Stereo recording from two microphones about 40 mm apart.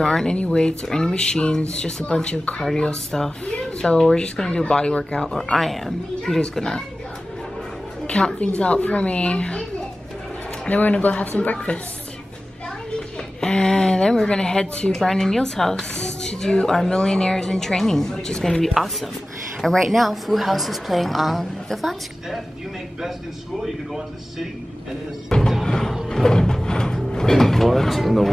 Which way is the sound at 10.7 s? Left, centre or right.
Left.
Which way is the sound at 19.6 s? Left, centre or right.
Centre.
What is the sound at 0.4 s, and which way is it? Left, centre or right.
Speech, left.